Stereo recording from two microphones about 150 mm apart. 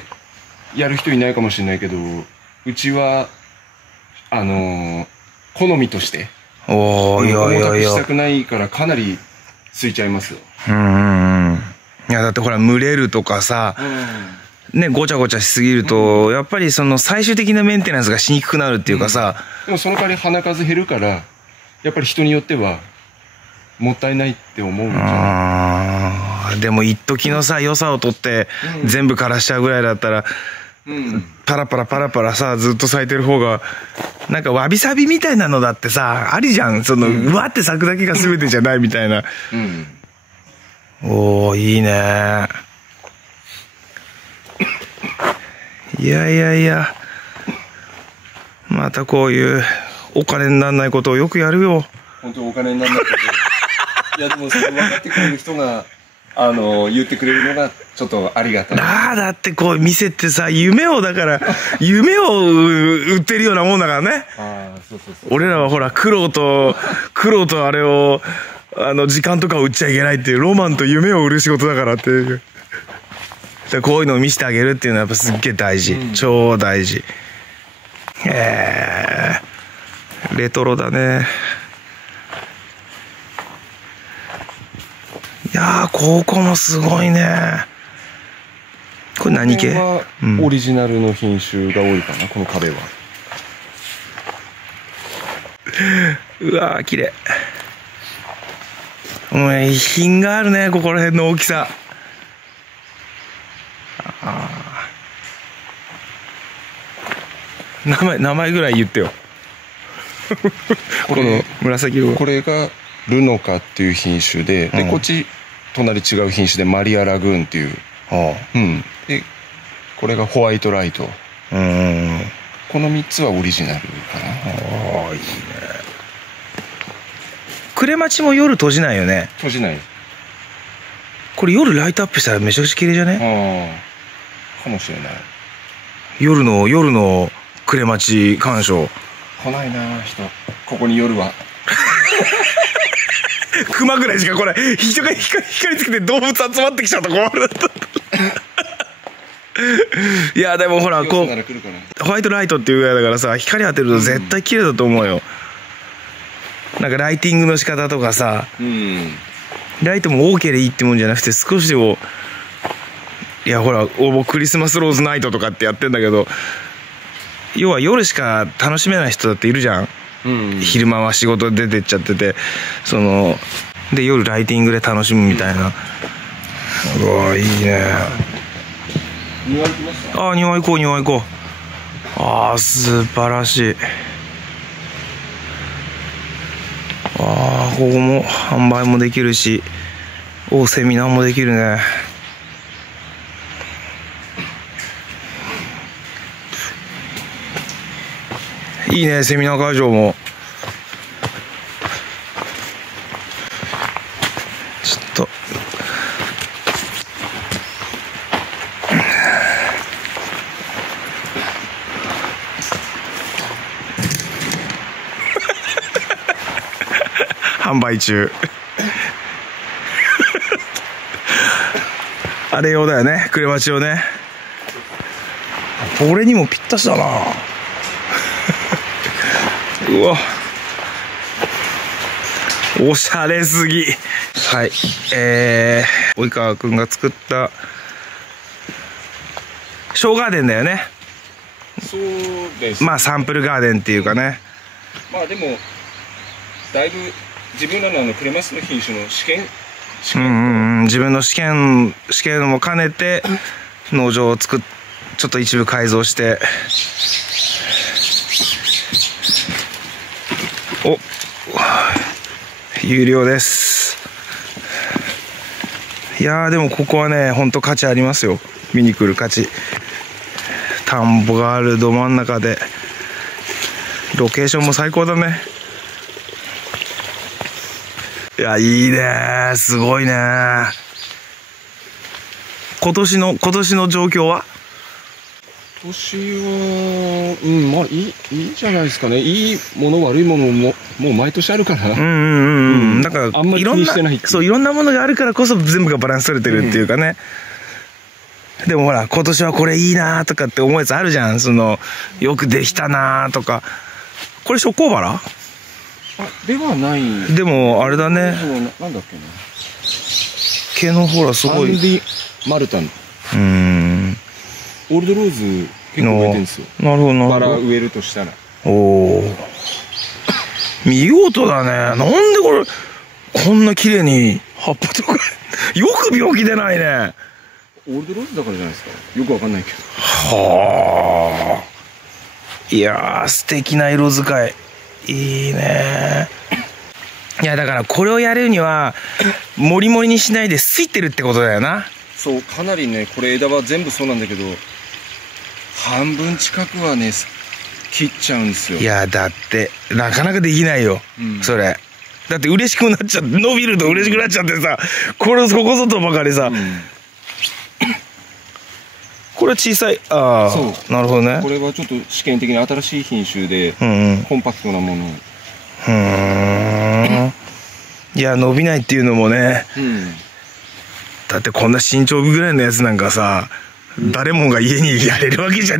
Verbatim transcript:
やる人いないかもしれないけど、うちはあのー、好みとしておー、いやいやいや重たくしたくないからかなりついちゃいますよ。うんうん。いやだってほら蒸れるとかさ、うん、ね、ごちゃごちゃしすぎると、うん、やっぱりその最終的なメンテナンスがしにくくなるっていうかさ、うん、でもその代わり花数減るから、やっぱり人によってはもったいないって思うんじゃない。あでも一時のさ良さを取って全部枯らしちゃうぐらいだったら、うん、パラパラパラパラさずっと咲いてる方がなんかわびさびみたいなのだってさありじゃん。その、うん、うわって咲くだけが全てじゃないみたいな、うん、おーいいね。いやいやいや、またこういうお金にならないことをよくやるよ。本当お金にならないこといやでもそれ分かってくれる人があの言ってくれるのがちょっとありがたい。ああだってこう店ってさ夢をだから夢を売ってるようなもんだからね。あそうそうそう。俺らはほら苦労と苦労とあれをあの時間とかを売っちゃいけないっていうロマンと夢を売る仕事だからっていう。こういうのを見せてあげるっていうのはやっぱすっげえ大事、うん、超大事。へえレトロだね。いやーここもすごいね。これ何系？オリジナルの品種が多いかな、この壁は。うわー綺麗。もう品があるね、ここら辺の大きさ。あ名前名前ぐらい言ってよ。この紫色。これがルノカっていう品種で、で、うん、こっち隣違う品種でマリアラグーンっていう、ああ、うん、でこれがホワイトライト。うん、このみっつはオリジナルかな。ああいいね。クレマチも夜閉じないよね。閉じない。これ夜ライトアップしたらめちゃくちゃ綺麗じゃね。ああかもしれない。夜の夜のクレマチ鑑賞。来ないな人ここに夜は。熊ぐらいしか来ない。人が光光つけて動物集まってきちゃうと困る。いやでもほらこうホワイトライトっていうぐらいだからさ光当てると絶対綺麗だと思うよ。うん、なんかライティングの仕方とかさ、うん、ライトも OK でいいってもんじゃなくて少しでもいやほら僕クリスマスローズナイトとかってやってんだけど要は夜しか楽しめない人だっているじゃん。うん、昼間は仕事出てっちゃっててそので夜ライティングで楽しむみたいな。うわいいね。庭行きました？ああ庭行こう庭行こう。ああ素晴らしい。ああここも販売もできるしおセミナーもできるね。 いいね、セミナー会場も。ちょっと販売中あれ用だよね、クレマチ用ね。俺にもぴったしだなうわ、おしゃれすぎ。はい、えー、及川くんが作ったショーガーデンだよね。そうです。まあサンプルガーデンっていうかね。まあでもだいぶ自分らのあのクレマチの品種の試験試験、うんうん、自分の試験試験も兼ねて農場を作っちょっと一部改造して。お、有料です。いやーでもここはね、ほんと価値ありますよ。見に来る価値。田んぼがあるど真ん中で、ロケーションも最高だね。いや、いいねー、すごいねー。今年の今年の状況は？今年は、うん、まあいい、いいんじゃないですかね。いいもの悪いものももう毎年あるから。うんうんうん。うん、なんかあんまり気にしてない。そう、いろんなものがあるからこそ全部がバランス取れてるっていうかね。うん、でもほら、今年はこれいいなとかって思うやつあるじゃん。そのよくできたなとか。これ食香バラ？あ、ではない。でもあれだね。なんだっけな。毛のほらすごい。アンディマルタン。うーん。オールドローズ結構植えてるんですよ。なるほどなるほど。バラ植えるとしたら。おお。見事だね。なんでこれこんな綺麗に葉っぱとかよく病気出ないね。オールドローズだからじゃないですか。よくわかんないけど。はあ。いやー素敵な色使い。いいね。いやだからこれをやるにはモリモリにしないでついてるってことだよな。そう、かなりね、これ枝は全部そうなんだけど半分近くはね切っちゃうんですよ。いやだってなかなかできないよ、うん、それだって嬉しくなっちゃって伸びると嬉しくなっちゃってさ、これここぞとばかりさ、うん、これは小さい。ああそうなるほどね。これはちょっと試験的に新しい品種で、うんうん、コンパクトなもの。ふーんいや伸びないっていうのもね、うん、だってこんな身長ぐらいのやつなんかさ、うん、誰もが家にやれるわけじゃね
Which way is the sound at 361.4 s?
65° right (ahead or behind).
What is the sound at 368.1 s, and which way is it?
A man's voice, 5° right (ahead or behind).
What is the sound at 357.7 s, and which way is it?
Cough, 75° right (ahead or behind).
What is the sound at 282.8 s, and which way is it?
Speech, 10° left (ahead or behind).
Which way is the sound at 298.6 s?
15° left (ahead or behind).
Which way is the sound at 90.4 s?
35° right (ahead or behind).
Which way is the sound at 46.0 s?
10° left (ahead or behind).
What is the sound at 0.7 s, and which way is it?
Speech, 90° left.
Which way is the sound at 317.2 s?
90° right.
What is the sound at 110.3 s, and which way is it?
Speech, centre (ahead or behind).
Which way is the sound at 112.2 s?
90° left.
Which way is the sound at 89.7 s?
55° right (ahead or behind).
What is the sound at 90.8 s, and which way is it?
Speech, 55° right (ahead or behind).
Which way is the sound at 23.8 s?
90° left.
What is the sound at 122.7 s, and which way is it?
Speech, 70° left (ahead or behind).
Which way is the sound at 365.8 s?
Centre (ahead or behind).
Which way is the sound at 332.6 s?
5° right (ahead or behind).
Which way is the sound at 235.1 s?
Centre (ahead or behind).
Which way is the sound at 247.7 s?
90° left.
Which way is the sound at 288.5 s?
85° right.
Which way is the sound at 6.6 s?
5° left (ahead or behind).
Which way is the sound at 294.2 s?
20° left (ahead or behind).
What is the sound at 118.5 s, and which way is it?
Speech, 90° left.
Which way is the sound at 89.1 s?
Centre (ahead or behind).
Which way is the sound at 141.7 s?
Centre (ahead or behind).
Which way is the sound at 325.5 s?
5° right (ahead or behind).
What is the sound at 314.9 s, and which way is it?
Speech, 70° right (ahead or behind).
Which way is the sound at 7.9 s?
90° left.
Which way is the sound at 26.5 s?
5° left (ahead or behind).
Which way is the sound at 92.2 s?
40° right (ahead or behind).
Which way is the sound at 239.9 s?
10° left (ahead or behind).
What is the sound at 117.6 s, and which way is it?
Speech, 90° left.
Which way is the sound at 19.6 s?
90° left.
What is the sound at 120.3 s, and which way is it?
Speech, 75° left (ahead or behind).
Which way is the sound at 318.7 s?
Centre (ahead or behind).